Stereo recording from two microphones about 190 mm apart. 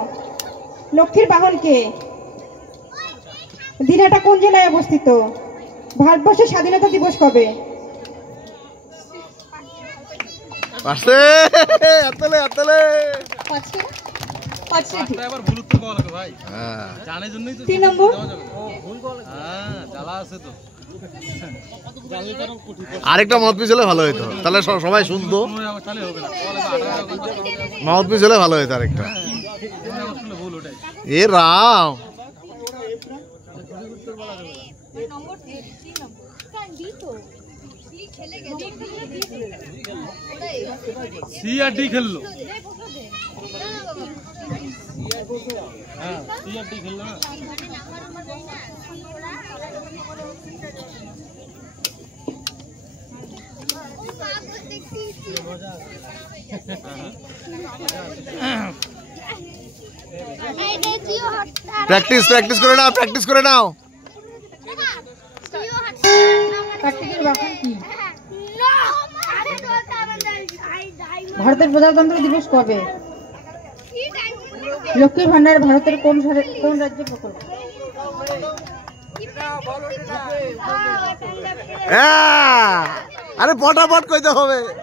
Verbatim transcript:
লক্ষ্মীর বাহন কে? দিনাটা কোন জেলায় অবস্থিত? ভারতবর্ষের স্বাধীনতা দিবস কবে? তিন নম্বর আরেকটা মত পিছ হলে ভালো হইতো, তাহলে সবাই শুনতো। মত পিছ হলে ভালো হইতো আরেকটা। এ রাম সি আর ডি খেললো। প্র্যাকটিস প্র্যাকটিস করে নাও, প্র্যাকটিস করে নাও। ভারতের প্রজাতন্ত্র দিবস কবে? লক্ষ্মীর ভান্ডার ভারতের কোন কোন রাজ্যে প্রকল্প? আরে ফটাফট কইতে হবে।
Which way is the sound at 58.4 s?
5° right (ahead or behind).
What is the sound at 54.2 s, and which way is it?
Speech, 60° right (ahead or behind).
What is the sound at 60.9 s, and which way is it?
Child singing, 20° right (ahead or behind).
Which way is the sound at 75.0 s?
55° left (ahead or behind).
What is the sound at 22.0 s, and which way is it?
Speech, 35° right (ahead or behind).